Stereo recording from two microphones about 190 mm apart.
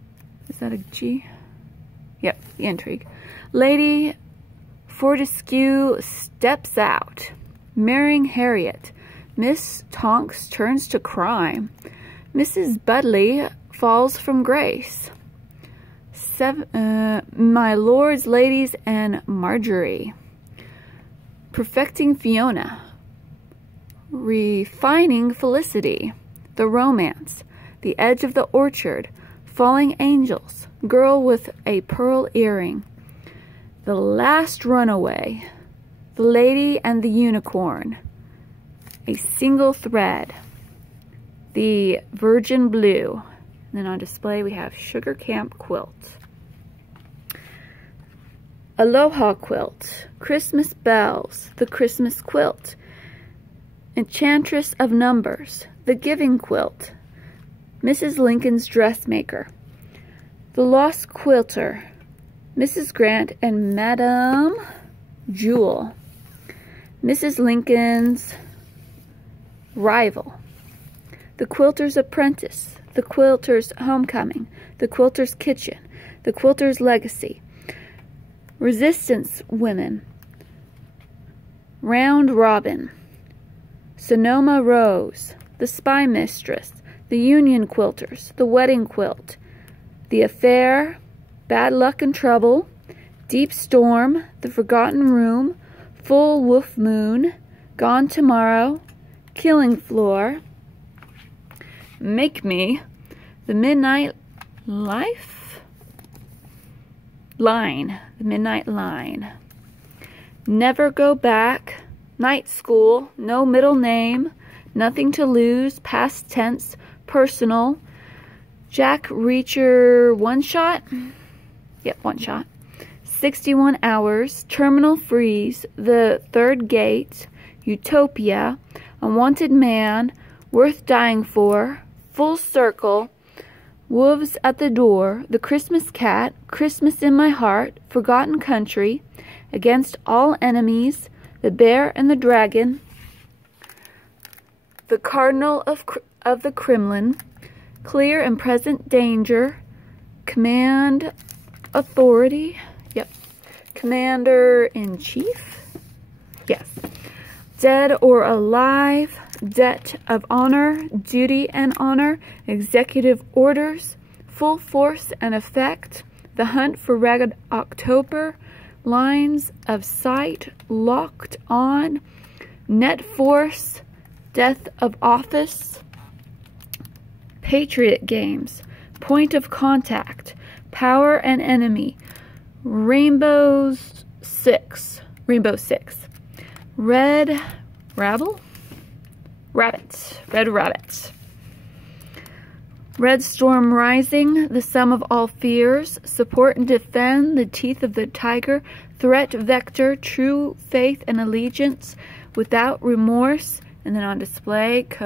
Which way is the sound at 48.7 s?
10° right (ahead or behind).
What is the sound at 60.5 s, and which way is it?
A woman's voice, 15° right (ahead or behind).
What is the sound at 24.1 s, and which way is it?
Speech, 15° right (ahead or behind).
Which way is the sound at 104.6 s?
5° right (ahead or behind).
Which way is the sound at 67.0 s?
5° right (ahead or behind).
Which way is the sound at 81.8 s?
5° right (ahead or behind).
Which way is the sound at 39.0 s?
10° right (ahead or behind).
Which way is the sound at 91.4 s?
10° right (ahead or behind).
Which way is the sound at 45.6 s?
10° right (ahead or behind).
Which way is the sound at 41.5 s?
10° right (ahead or behind).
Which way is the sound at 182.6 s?
Centre (ahead or behind).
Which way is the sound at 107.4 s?
Centre (ahead or behind).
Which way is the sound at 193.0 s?
10° right (ahead or behind).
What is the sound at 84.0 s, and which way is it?
Speech, 5° right (ahead or behind).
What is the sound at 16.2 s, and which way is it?
Speech, 10° right (ahead or behind).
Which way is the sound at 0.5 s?
15° right (ahead or behind).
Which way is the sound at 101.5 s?
10° right (ahead or behind).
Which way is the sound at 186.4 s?
Centre (ahead or behind).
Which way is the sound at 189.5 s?
10° left (ahead or behind).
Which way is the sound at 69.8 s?
10° right (ahead or behind).